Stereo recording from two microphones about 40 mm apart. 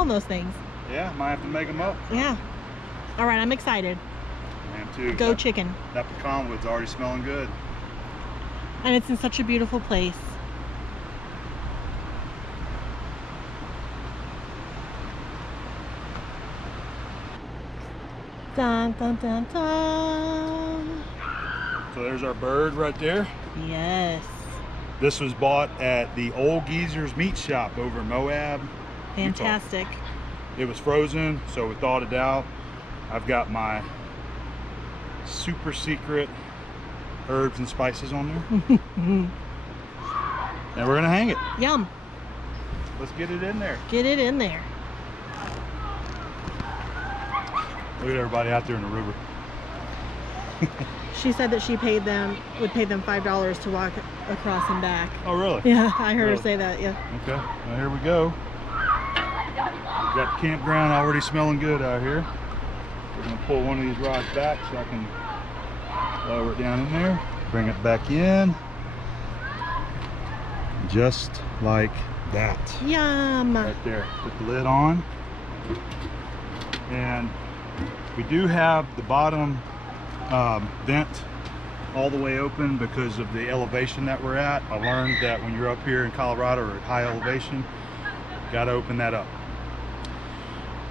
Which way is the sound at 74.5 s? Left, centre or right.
Centre.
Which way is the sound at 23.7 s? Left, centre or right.
Right.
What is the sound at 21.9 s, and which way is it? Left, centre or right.
Speech, centre.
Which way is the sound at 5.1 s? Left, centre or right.
Right.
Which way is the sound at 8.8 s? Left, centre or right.
Right.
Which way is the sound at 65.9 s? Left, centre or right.
Right.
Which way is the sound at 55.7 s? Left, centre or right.
Right.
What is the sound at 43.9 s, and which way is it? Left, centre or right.
Speech, right.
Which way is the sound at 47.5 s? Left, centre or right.
Centre.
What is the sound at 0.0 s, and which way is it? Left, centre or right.
Speech, right.